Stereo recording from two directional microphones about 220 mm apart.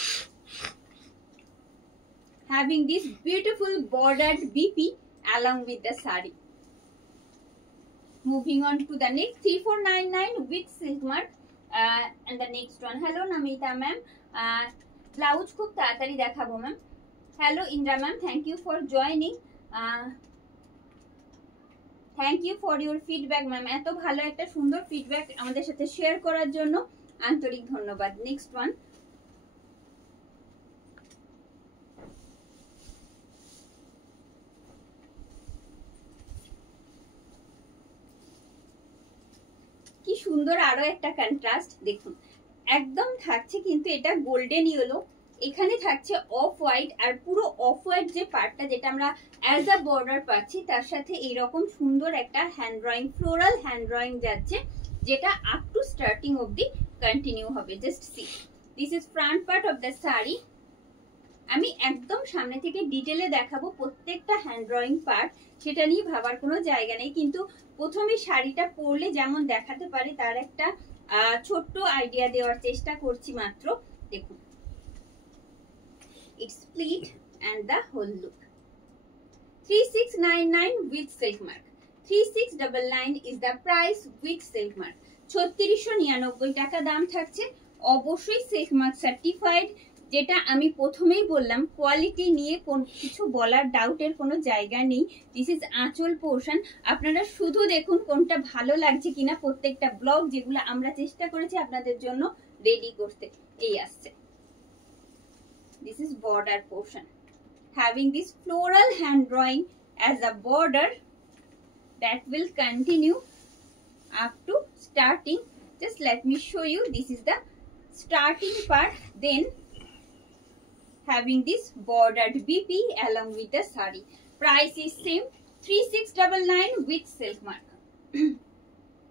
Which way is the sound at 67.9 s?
15° right (ahead or behind).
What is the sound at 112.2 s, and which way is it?
A woman's voice, 20° right (ahead or behind).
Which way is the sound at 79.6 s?
15° right (ahead or behind).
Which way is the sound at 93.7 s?
25° right (ahead or behind).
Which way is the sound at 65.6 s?
15° right (ahead or behind).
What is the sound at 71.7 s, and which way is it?
A woman's voice, 15° right (ahead or behind).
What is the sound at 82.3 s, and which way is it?
A woman's voice, 15° right (ahead or behind).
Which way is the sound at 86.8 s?
20° right (ahead or behind).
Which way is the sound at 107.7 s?
15° right (ahead or behind).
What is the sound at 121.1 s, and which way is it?
A woman's voice, 15° right (ahead or behind).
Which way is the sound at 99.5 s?
20° right (ahead or behind).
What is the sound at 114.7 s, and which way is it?
A woman's voice, 20° right (ahead or behind).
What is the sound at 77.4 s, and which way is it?
A woman's voice, 15° right (ahead or behind).